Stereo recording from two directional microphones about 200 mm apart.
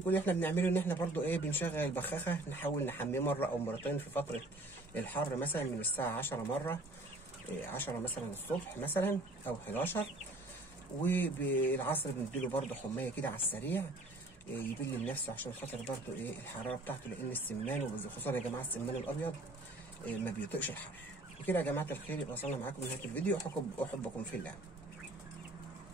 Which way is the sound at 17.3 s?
10° left (ahead or behind).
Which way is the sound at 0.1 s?
10° left (ahead or behind).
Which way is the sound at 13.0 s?
10° left (ahead or behind).